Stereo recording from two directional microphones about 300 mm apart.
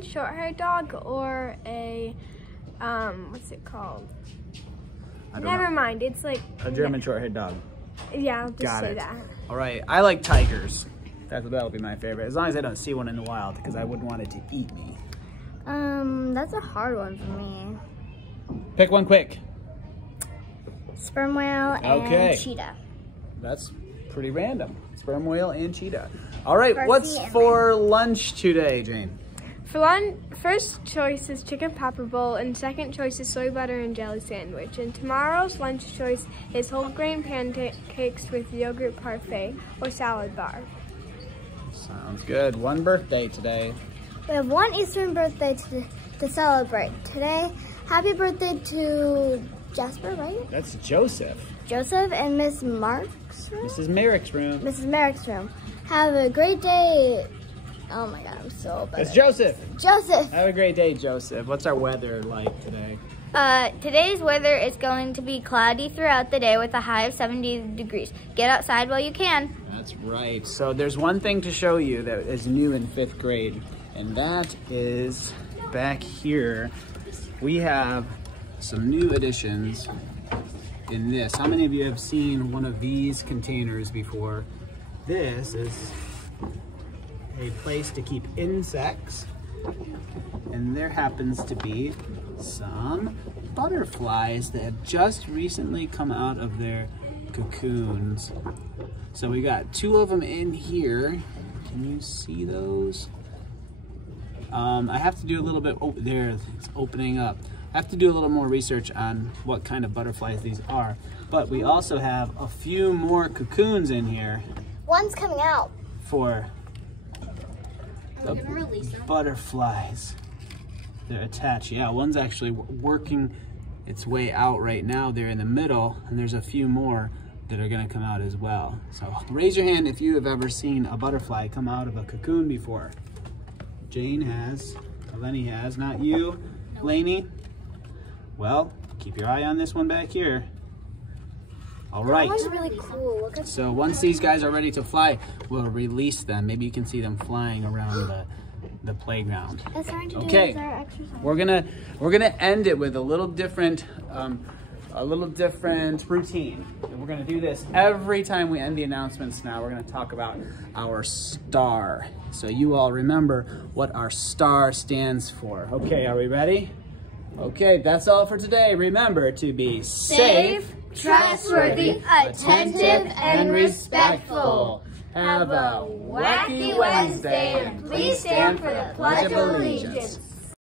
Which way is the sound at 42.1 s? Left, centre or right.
Centre.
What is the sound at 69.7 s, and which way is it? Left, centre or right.
Speech, right.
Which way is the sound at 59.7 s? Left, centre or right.
Centre.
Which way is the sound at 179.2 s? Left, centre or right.
Centre.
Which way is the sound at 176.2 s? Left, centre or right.
Centre.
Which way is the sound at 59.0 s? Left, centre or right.
Left.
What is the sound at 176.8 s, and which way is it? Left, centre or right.
A woman's voice, centre.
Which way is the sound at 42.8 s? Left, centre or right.
Centre.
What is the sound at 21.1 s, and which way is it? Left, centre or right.
A woman's voice, centre.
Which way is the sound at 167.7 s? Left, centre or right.
Centre.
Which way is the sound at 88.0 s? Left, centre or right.
Centre.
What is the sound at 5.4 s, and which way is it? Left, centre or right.
A woman's voice, centre.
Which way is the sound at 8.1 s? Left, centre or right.
Centre.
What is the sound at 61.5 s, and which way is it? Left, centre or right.
Speech, centre.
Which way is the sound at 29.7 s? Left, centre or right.
Centre.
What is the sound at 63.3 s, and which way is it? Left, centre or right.
A woman's voice, centre.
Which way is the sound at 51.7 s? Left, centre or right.
Centre.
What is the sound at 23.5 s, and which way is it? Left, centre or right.
A woman's voice, centre.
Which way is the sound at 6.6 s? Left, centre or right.
Centre.